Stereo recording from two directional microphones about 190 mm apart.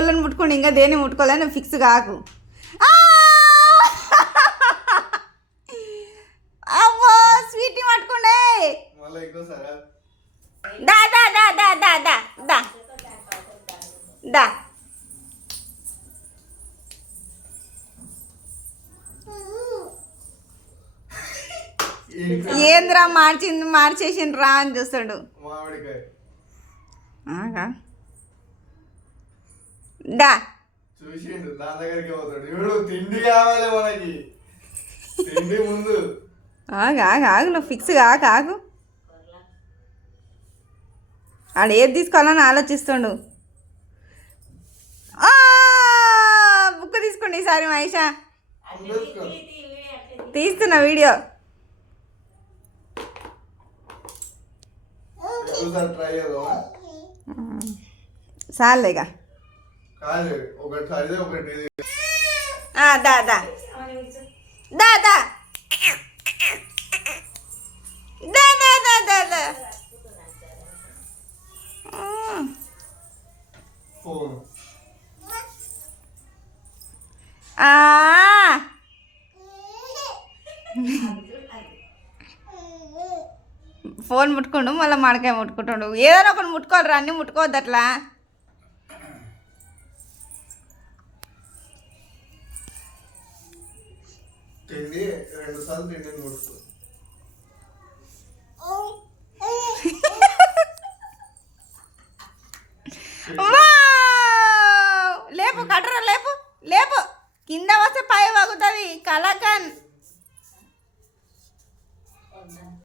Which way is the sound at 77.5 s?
10° right (ahead or behind).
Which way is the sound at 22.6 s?
10° right (ahead or behind).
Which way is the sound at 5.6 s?
15° right (ahead or behind).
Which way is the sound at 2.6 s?
20° right (ahead or behind).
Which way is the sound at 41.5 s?
15° right (ahead or behind).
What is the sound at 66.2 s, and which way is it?
Finger snapping, 5° left (ahead or behind).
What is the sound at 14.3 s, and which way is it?
A child's voice, 5° right (ahead or behind).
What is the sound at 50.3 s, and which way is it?
A woman's voice, 10° right (ahead or behind).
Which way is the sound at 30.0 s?
10° right (ahead or behind).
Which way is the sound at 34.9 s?
15° right (ahead or behind).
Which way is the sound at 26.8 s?
10° right (ahead or behind).